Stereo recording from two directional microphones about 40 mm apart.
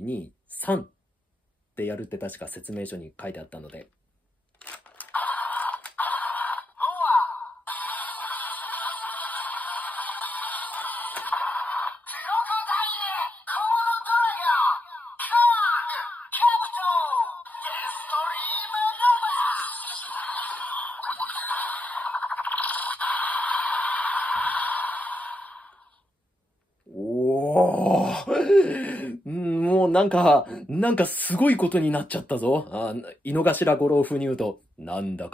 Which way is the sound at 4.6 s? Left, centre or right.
Left.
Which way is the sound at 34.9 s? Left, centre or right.
Left.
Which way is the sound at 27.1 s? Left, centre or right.
Left.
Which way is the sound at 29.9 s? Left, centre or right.
Left.